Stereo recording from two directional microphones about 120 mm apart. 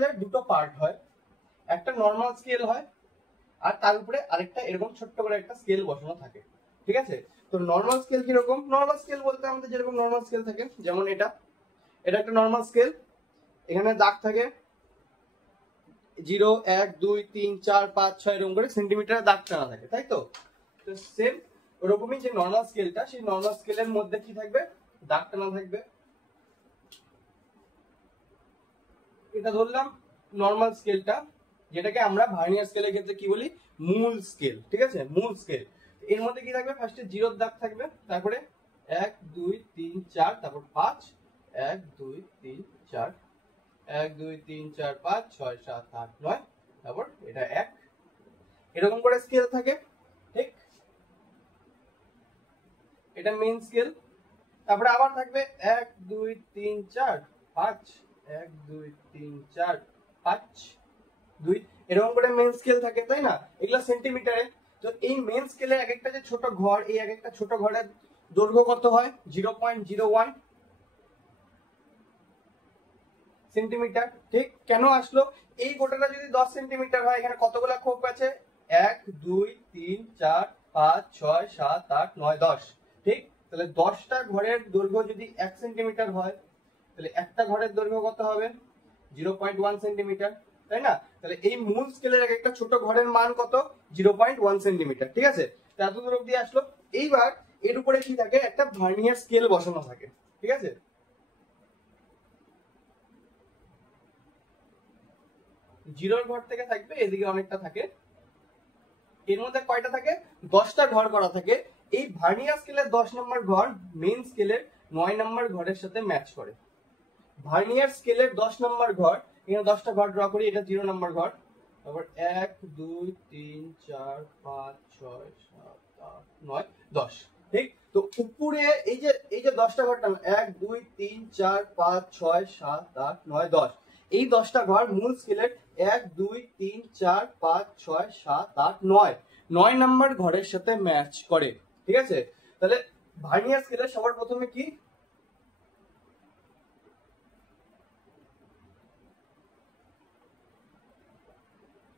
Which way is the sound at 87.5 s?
15° right (ahead or behind).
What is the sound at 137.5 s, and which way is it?
Speech, 35° left (ahead or behind).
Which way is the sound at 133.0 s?
35° left (ahead or behind).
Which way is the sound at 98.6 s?
65° left (ahead or behind).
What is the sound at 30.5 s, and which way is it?
Speech, 5° left (ahead or behind).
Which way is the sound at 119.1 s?
15° left (ahead or behind).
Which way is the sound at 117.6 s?
40° left (ahead or behind).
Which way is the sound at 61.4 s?
15° left (ahead or behind).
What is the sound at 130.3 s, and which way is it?
Speech, 20° left (ahead or behind).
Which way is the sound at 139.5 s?
55° left (ahead or behind).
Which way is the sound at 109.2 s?
Centre (ahead or behind).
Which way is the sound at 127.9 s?
45° left (ahead or behind).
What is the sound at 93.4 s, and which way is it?
Speech, 15° left (ahead or behind).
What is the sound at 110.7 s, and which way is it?
Speech, 40° left (ahead or behind).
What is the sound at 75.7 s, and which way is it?
Speech, 15° left (ahead or behind).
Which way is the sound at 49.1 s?
35° left (ahead or behind).